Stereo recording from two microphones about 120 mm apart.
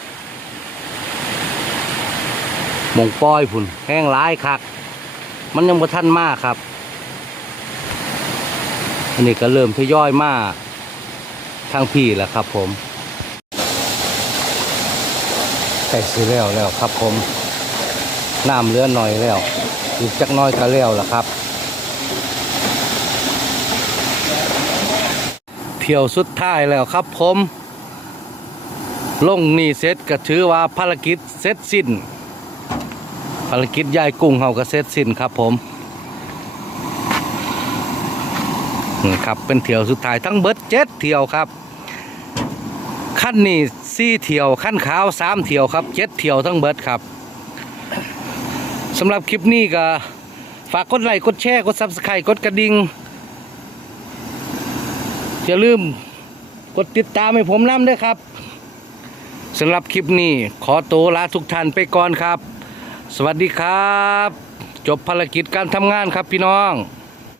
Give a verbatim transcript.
มงป้อยพุ่นแห้งร้ายคักมันยังบ่ทันมากครับอันนี้ก็เริ่มทยอยมาทางพี่แล้วครับผมใกล้สิแล้วแล้วครับผมน้ำเหลือหน่อยแล้วอีกจักน้อยก็แล้วล่ะครับเที่ยวสุดท้ายแล้วครับผมลงนี่เสร็จก็ถือว่าภารกิจเสร็จสิ้นภารกิจย้ายกุ้งเฮาก็เสร็จสิ้นครับผมนี่ครับเป็นเที่ยวสุดท้ายทั้งเบิดเจ็ดเที่ยวครับขั้นนี้สี่เที่ยวขั้นขาวสามเที่ยวครับเจ็ดเที่ยวทั้งเบิดครับสำหรับคลิปนี้ก็ฝากกดไลค์กดแชร์กดซับสไครต์กดกระดิ่งอย่าลืมกดติดตามให้ผมนำด้วยครับสำหรับคลิปนี้ขอตัวลาทุกท่านไปก่อนครับสวัสดีครับจบภารกิจการทำงานครับพี่น้อง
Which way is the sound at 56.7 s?
50° right (ahead or behind).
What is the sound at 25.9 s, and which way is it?
Speech, 15° right (ahead or behind).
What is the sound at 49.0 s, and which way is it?
Speech, 5° right (ahead or behind).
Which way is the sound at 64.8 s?
10° right (ahead or behind).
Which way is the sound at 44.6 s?
Centre (ahead or behind).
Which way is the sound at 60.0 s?
10° left (ahead or behind).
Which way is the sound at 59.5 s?
20° left (ahead or behind).